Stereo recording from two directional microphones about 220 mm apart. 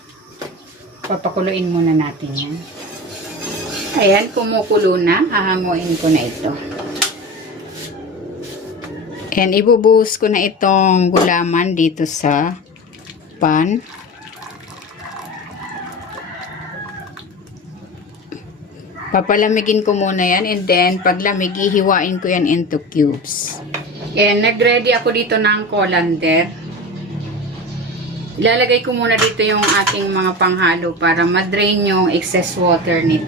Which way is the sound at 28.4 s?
55° right (ahead or behind).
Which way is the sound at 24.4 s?
50° right (ahead or behind).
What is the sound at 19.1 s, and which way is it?
Speech, 35° left (ahead or behind).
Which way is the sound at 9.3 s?
40° left (ahead or behind).